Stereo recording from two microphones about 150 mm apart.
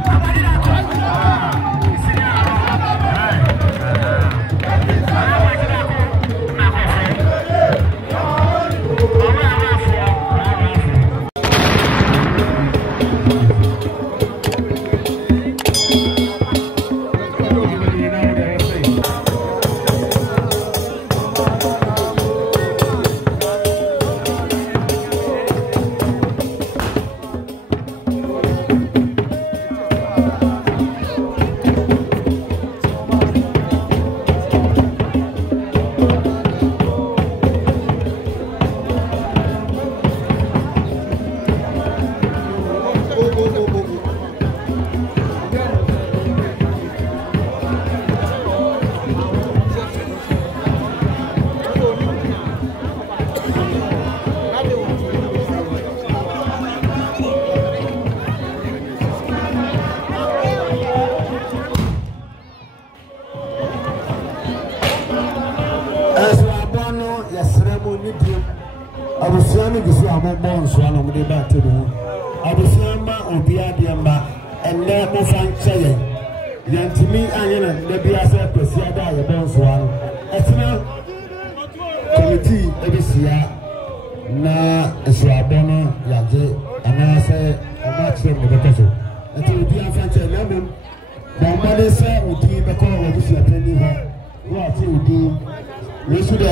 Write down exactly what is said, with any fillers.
Abusiami gisi amobon so na mo de ba te do. Abusiama obi adiamba enne mo fanche yantimi anyena de bia se kwesi ada ye bon so ano. Etina committee ebisia na esuabono yaje ana se oba che mo de koso. Eti obi afanche na mo ba ma de se odi be ko obusia tani ho. Wo ati odi we should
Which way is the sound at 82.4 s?
90° left.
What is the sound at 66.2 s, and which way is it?
Music, 25° left (ahead or behind).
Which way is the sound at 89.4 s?
90° left.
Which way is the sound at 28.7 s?
55° left (ahead or behind).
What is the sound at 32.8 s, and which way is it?
Music, 65° left (ahead or behind).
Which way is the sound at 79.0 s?
55° left (ahead or behind).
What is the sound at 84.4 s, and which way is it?
A man's voice, 90° left.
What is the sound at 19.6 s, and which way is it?
Music, 15° left (ahead or behind).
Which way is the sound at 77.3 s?
60° left (ahead or behind).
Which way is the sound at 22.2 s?
30° left (ahead or behind).